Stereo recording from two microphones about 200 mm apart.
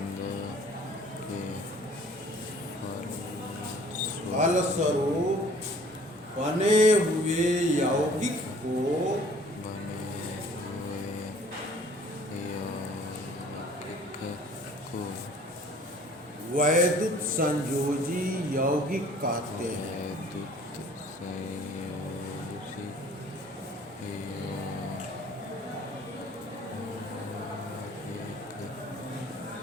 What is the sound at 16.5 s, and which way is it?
A man's voice, 40° right (ahead or behind).